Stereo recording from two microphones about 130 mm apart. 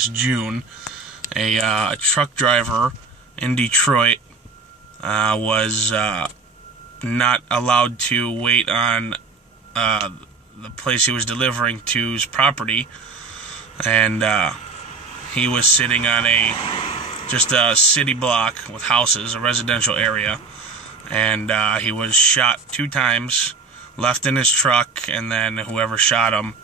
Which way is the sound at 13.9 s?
10° left (ahead or behind).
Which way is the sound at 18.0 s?
5° left (ahead or behind).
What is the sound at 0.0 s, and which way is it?
Speech, 5° right (ahead or behind).